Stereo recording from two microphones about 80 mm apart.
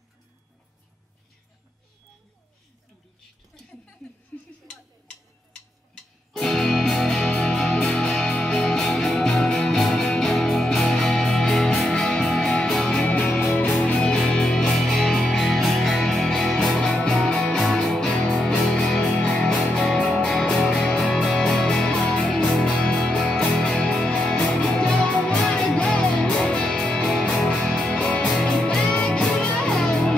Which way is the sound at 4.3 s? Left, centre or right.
Left.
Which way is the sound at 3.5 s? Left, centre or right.
Centre.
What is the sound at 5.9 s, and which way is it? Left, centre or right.
Music, centre.